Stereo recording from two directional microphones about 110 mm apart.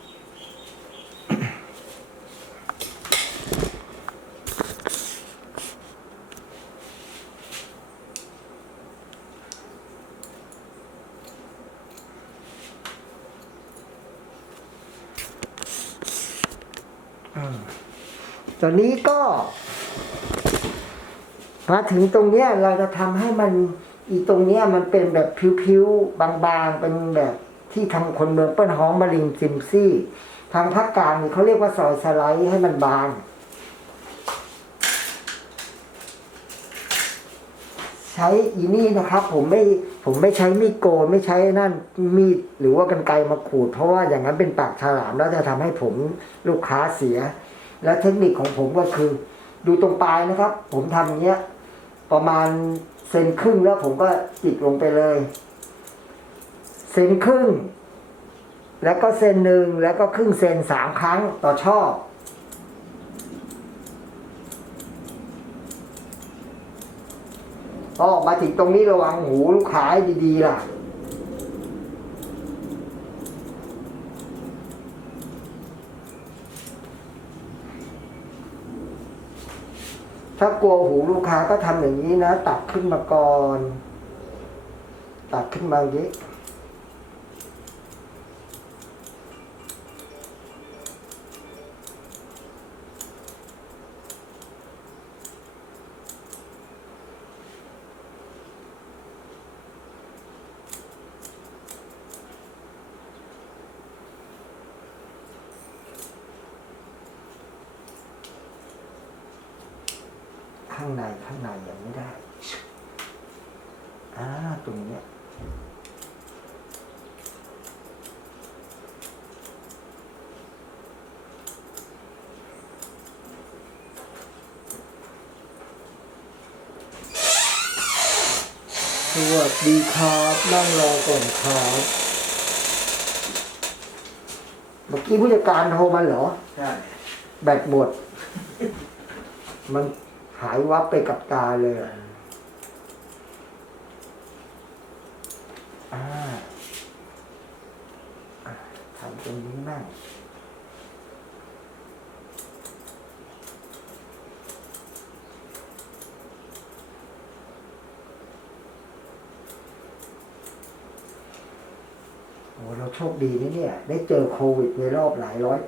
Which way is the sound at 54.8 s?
20° left (ahead or behind).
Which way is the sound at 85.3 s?
10° left (ahead or behind).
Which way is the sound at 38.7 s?
15° left (ahead or behind).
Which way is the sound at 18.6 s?
30° right (ahead or behind).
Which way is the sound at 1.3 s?
15° right (ahead or behind).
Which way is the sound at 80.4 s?
10° left (ahead or behind).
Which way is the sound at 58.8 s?
20° left (ahead or behind).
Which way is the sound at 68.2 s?
15° left (ahead or behind).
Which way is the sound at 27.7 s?
20° left (ahead or behind).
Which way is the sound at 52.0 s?
15° left (ahead or behind).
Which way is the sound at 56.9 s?
15° left (ahead or behind).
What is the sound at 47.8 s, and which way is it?
Speech, 15° left (ahead or behind).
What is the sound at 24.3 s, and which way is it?
Speech, 20° left (ahead or behind).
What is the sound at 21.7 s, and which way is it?
Speech, 20° left (ahead or behind).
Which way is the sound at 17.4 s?
20° right (ahead or behind).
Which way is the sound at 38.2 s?
5° right (ahead or behind).